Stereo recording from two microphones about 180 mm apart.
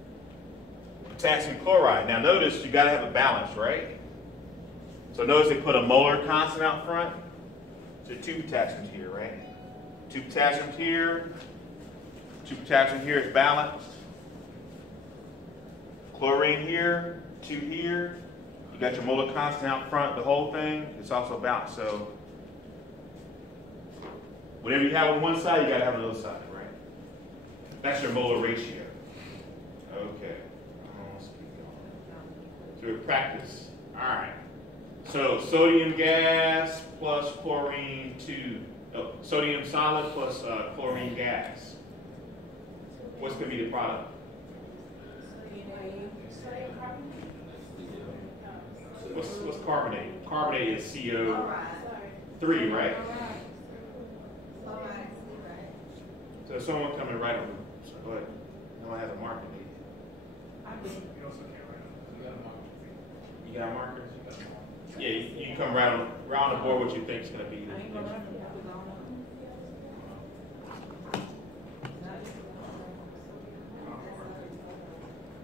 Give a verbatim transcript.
Potassium chloride. Now notice you got to have a balance, right? So notice they put a molar constant out front. So two potassiums here, right? Two potassiums here. Two potassium here is balanced. Chlorine here, two here. You got your molar constant out front, the whole thing, it's also balanced. So whatever you have on one side, you got to have on the other side, right? That's your molar ratio. Okay. Let's keep going. Through practice. All right. So sodium gas plus chlorine two. Oh, sodium solid plus uh, chlorine gas. What's going to be the product? What's, what's carbonate? Carbonate is C O three, right? So someone come and write them. So go ahead. No one has a marker. You also can't write them. You got a marker. You got markers? Yeah, you, you can come around around the board what you think is going to be.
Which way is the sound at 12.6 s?
Centre (ahead or behind).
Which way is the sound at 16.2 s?
15° left (ahead or behind).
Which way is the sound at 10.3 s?
20° left (ahead or behind).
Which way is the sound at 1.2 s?
20° right (ahead or behind).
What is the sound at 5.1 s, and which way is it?
A man's voice, 15° right (ahead or behind).